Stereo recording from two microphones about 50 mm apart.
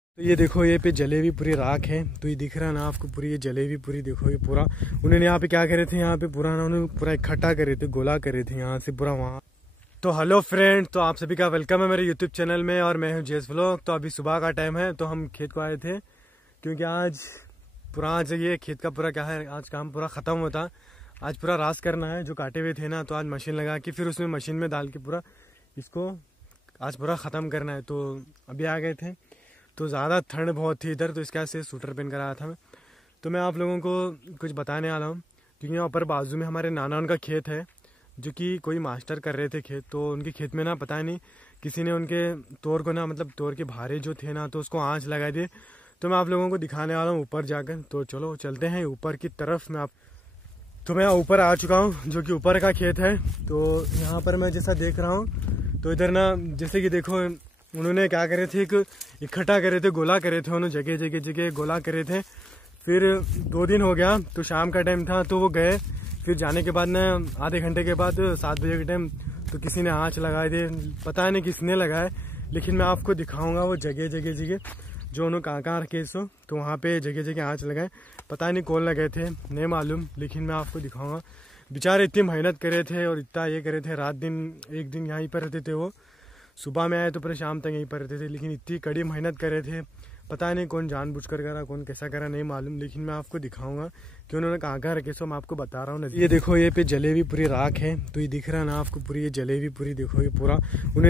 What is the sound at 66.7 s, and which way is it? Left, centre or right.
Speech, left.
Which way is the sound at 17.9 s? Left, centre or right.
Centre.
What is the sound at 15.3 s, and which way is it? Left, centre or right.
Speech, left.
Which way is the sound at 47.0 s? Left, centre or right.
Centre.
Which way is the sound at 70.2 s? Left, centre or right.
Left.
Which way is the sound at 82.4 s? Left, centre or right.
Left.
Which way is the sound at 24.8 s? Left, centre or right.
Left.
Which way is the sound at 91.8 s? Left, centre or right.
Left.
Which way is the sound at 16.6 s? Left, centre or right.
Left.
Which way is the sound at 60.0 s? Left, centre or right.
Left.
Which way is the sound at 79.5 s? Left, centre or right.
Left.